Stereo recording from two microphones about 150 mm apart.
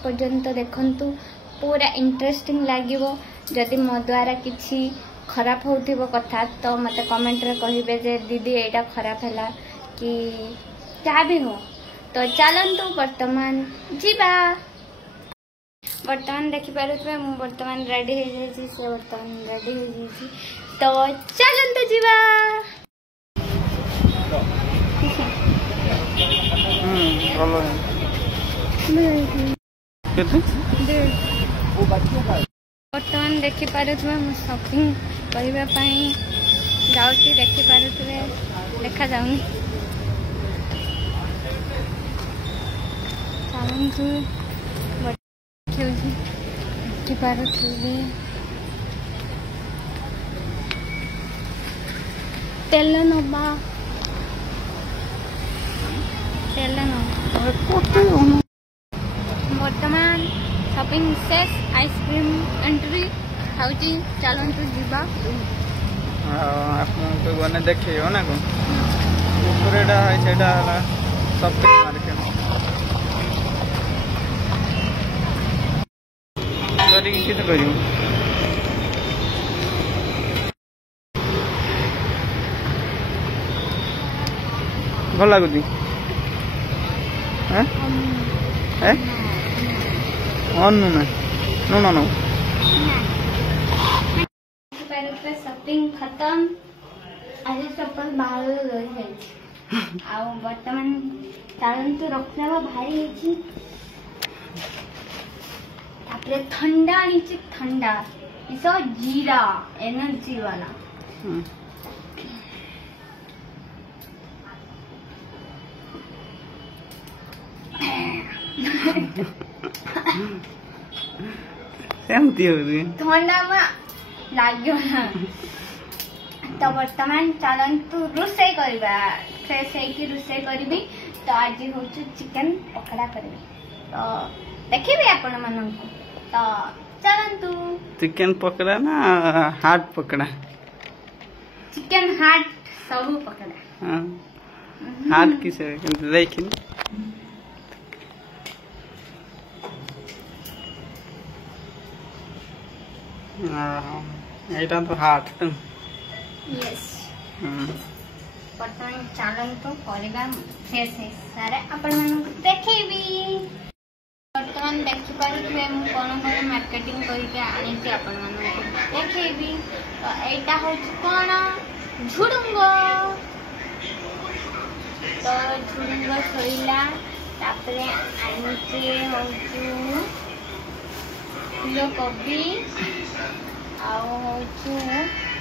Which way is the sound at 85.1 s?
10° right (ahead or behind).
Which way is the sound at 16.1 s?
Centre (ahead or behind).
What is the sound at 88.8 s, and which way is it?
Speech, 15° right (ahead or behind).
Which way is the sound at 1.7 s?
10° left (ahead or behind).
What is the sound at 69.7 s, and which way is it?
Speech, 10° right (ahead or behind).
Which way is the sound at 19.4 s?
20° left (ahead or behind).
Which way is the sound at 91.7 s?
10° right (ahead or behind).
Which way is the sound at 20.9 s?
Centre (ahead or behind).